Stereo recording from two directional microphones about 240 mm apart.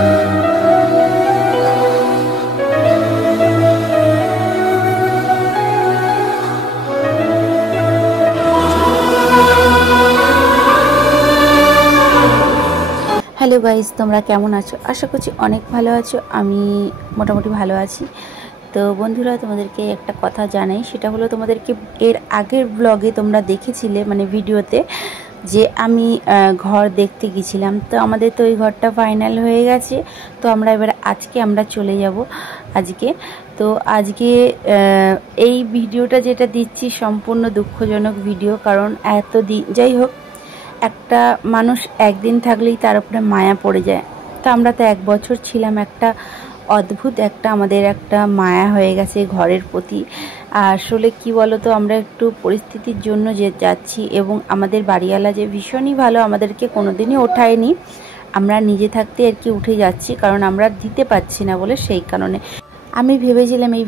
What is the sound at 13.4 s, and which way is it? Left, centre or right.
Music, centre.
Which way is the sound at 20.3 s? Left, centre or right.
Centre.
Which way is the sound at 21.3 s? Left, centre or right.
Centre.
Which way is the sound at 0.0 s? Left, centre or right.
Centre.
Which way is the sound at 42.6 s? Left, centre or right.
Centre.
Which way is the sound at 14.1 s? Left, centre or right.
Centre.